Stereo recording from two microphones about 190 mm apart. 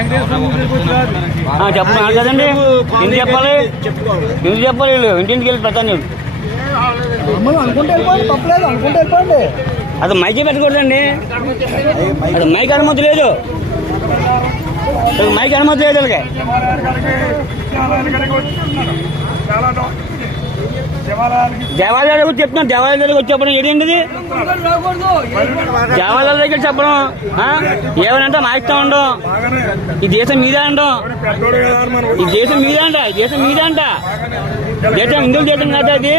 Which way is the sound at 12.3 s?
35° left (ahead or behind).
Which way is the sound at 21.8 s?
15° right (ahead or behind).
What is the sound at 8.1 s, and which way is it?
A man's voice, 30° left (ahead or behind).